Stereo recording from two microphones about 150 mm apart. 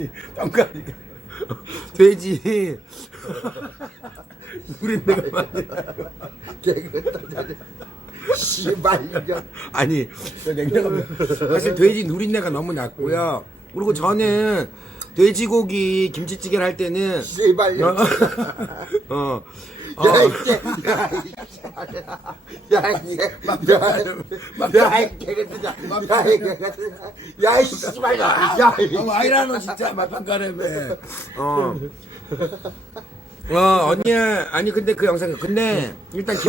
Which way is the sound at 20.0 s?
25° right (ahead or behind).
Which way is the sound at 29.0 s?
40° left (ahead or behind).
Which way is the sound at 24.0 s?
20° left (ahead or behind).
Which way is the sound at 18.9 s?
10° left (ahead or behind).